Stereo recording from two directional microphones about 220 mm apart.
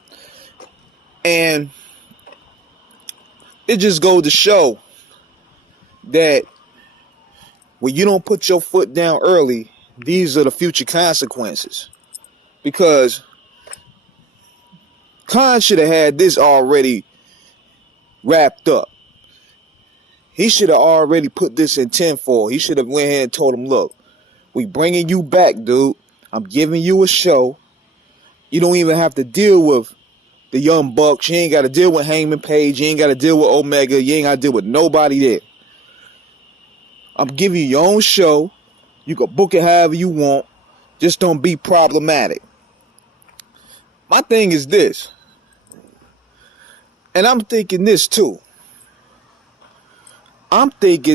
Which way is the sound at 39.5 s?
25° right (ahead or behind).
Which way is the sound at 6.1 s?
45° right (ahead or behind).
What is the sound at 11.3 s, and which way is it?
Speech, 60° right (ahead or behind).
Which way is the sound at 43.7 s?
40° right (ahead or behind).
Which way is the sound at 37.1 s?
25° right (ahead or behind).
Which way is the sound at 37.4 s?
50° right (ahead or behind).